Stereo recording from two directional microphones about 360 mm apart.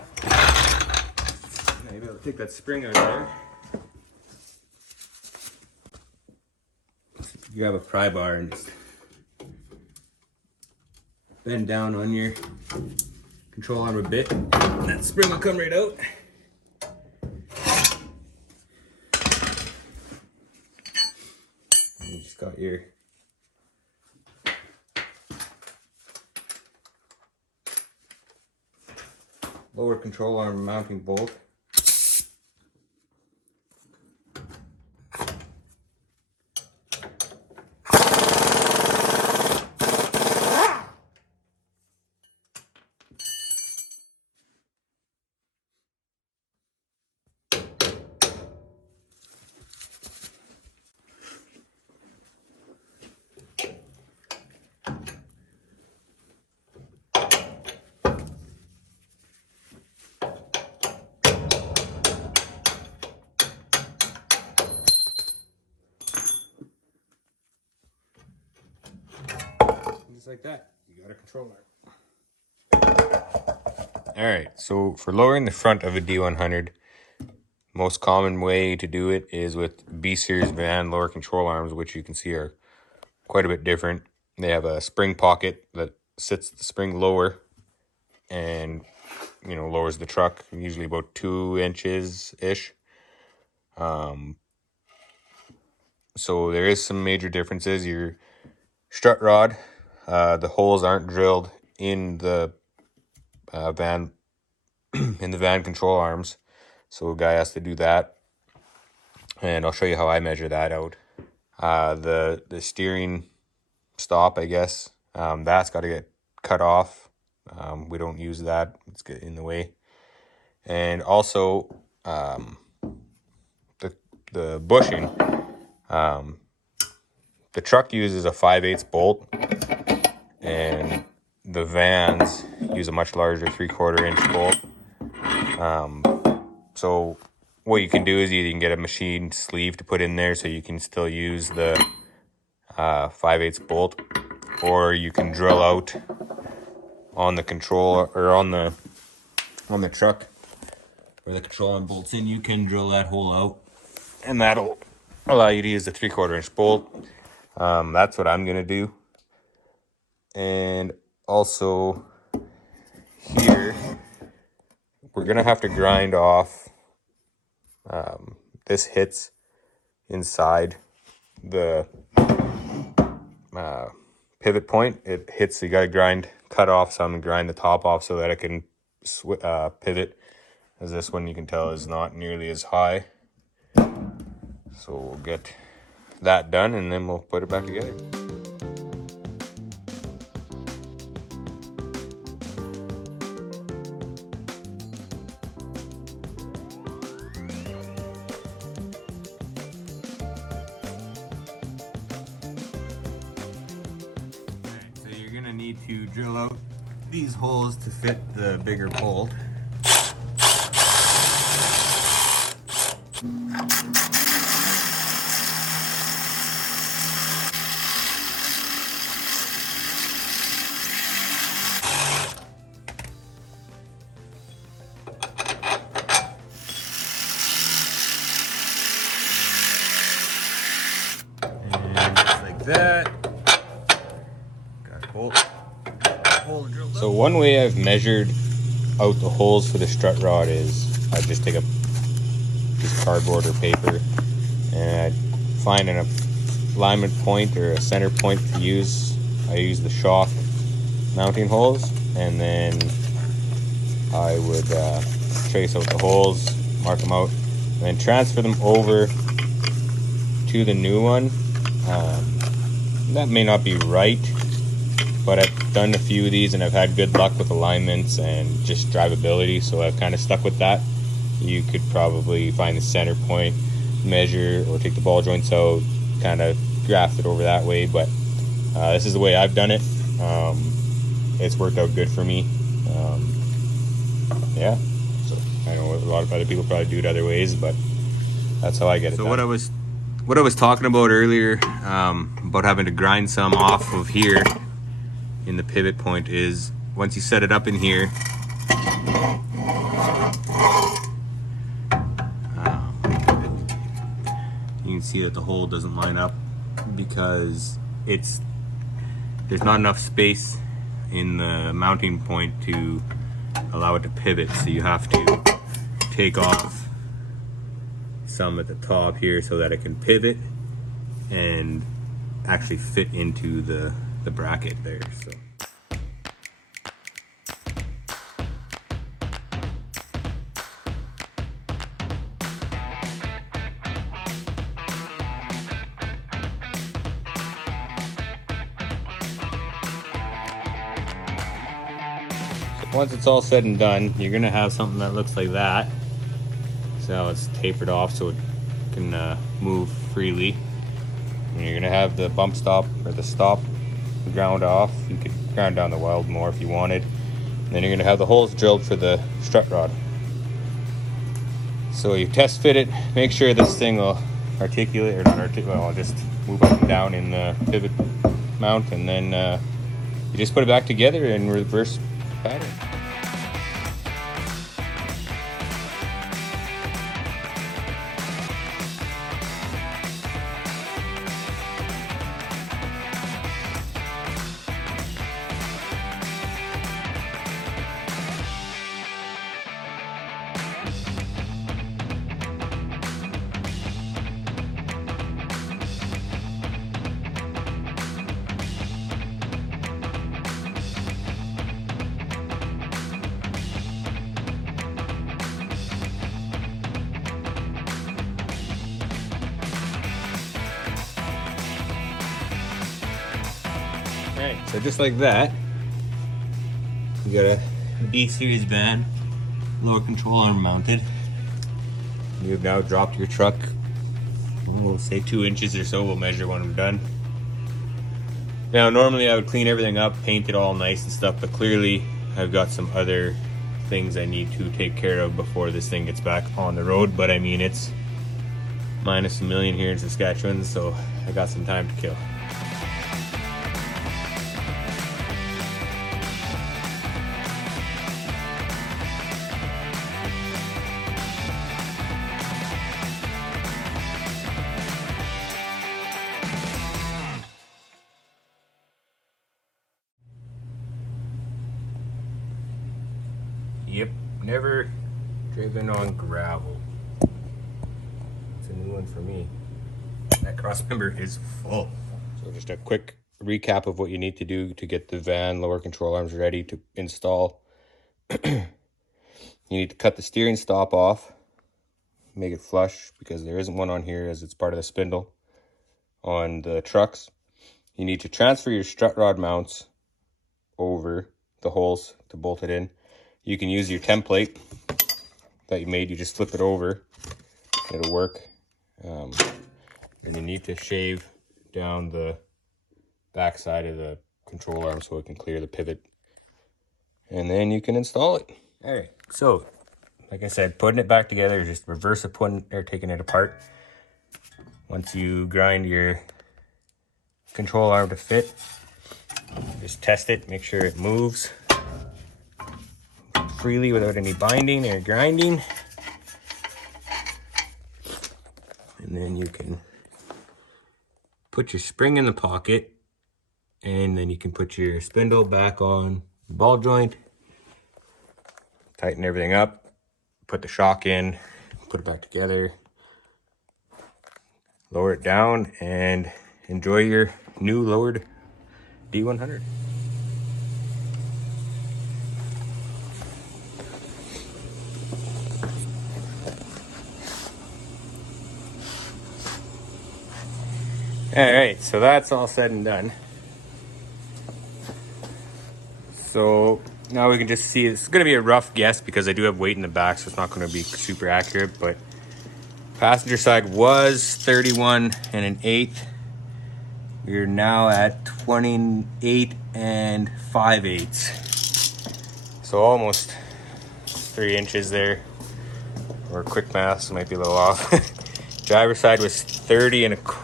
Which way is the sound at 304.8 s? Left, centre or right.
Centre.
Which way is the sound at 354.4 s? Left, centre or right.
Centre.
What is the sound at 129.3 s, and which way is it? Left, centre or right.
Speech, left.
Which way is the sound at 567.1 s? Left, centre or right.
Centre.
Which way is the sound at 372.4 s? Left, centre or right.
Centre.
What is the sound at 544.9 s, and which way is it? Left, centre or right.
Speech, centre.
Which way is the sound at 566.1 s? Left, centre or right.
Centre.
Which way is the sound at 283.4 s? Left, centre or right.
Centre.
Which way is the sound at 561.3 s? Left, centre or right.
Centre.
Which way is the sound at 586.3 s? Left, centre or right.
Centre.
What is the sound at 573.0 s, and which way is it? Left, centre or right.
Speech, centre.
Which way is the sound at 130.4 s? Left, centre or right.
Centre.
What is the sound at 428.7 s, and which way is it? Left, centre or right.
Speech, centre.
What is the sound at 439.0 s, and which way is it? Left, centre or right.
Speech, centre.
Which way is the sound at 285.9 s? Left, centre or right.
Centre.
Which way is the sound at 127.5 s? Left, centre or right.
Centre.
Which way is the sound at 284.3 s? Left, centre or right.
Centre.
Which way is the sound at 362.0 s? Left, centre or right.
Centre.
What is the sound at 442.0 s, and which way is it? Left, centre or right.
Music, centre.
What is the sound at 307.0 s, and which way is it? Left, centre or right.
Speech, centre.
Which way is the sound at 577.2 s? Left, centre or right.
Centre.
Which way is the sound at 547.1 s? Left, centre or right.
Centre.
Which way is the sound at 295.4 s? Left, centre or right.
Centre.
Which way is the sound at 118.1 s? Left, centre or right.
Centre.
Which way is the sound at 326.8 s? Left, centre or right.
Centre.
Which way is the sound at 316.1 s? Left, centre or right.
Centre.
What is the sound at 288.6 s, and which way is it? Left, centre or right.
Speech, centre.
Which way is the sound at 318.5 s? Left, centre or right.
Centre.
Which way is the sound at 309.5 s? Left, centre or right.
Centre.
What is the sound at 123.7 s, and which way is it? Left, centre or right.
Speech, centre.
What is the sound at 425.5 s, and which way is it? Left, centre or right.
Speech, centre.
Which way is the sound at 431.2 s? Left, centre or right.
Centre.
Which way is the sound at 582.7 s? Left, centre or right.
Centre.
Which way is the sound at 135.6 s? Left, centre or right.
Centre.